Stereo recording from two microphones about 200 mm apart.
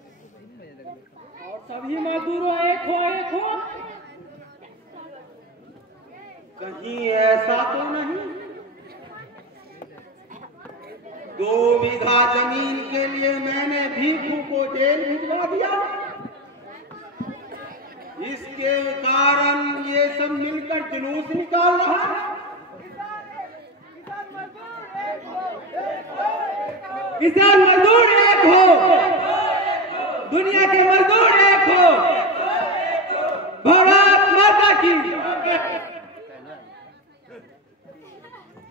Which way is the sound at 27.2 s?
30° left (ahead or behind).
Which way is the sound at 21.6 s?
30° left (ahead or behind).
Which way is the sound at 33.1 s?
30° left (ahead or behind).